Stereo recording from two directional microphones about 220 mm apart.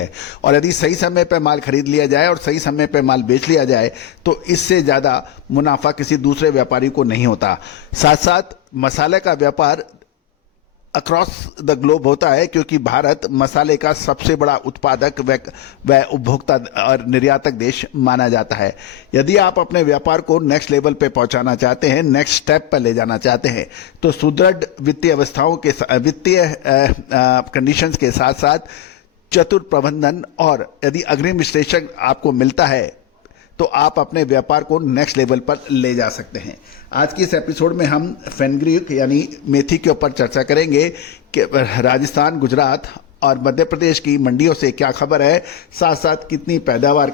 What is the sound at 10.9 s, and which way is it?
A man's voice, 50° left (ahead or behind).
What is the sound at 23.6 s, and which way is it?
A man's voice, 50° left (ahead or behind).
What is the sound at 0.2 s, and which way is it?
A man's voice, 50° left (ahead or behind).